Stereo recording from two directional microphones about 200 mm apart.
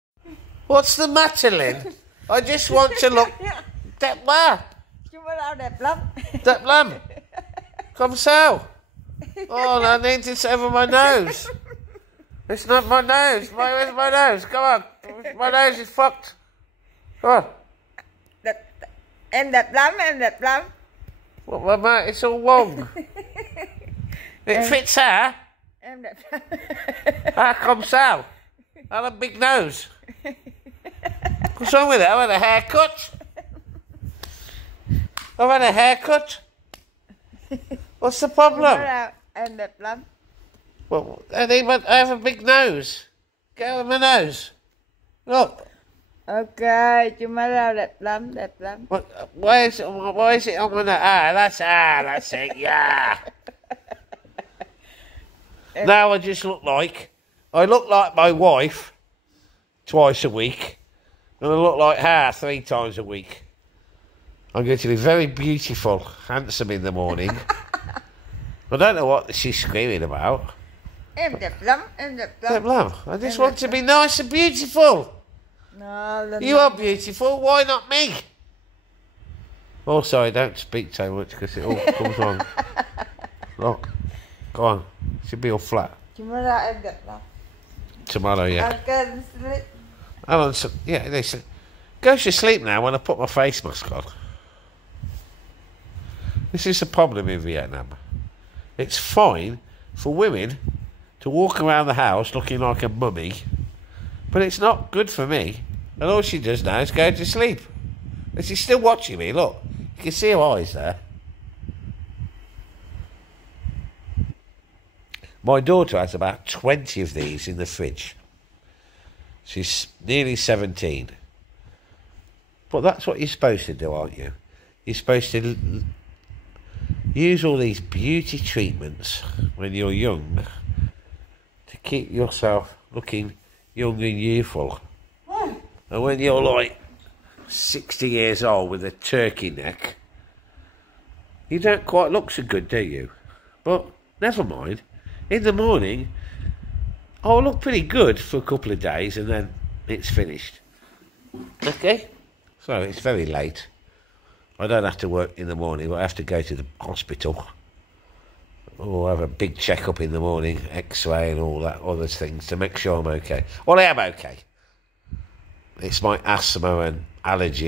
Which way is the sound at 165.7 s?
Centre (ahead or behind).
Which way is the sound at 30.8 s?
5° right (ahead or behind).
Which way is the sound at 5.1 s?
5° left (ahead or behind).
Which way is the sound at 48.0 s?
5° left (ahead or behind).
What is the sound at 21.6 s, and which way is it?
Speech, 20° left (ahead or behind).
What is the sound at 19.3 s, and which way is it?
Speech, 5° left (ahead or behind).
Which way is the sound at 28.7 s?
5° left (ahead or behind).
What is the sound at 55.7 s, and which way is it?
A man's voice, centre (ahead or behind).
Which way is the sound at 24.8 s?
5° left (ahead or behind).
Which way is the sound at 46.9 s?
10° left (ahead or behind).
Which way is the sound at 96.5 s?
5° left (ahead or behind).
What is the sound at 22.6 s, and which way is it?
Speech, 10° left (ahead or behind).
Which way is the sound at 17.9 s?
Centre (ahead or behind).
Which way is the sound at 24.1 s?
Centre (ahead or behind).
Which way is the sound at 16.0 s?
20° left (ahead or behind).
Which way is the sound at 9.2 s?
5° right (ahead or behind).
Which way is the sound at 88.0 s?
5° left (ahead or behind).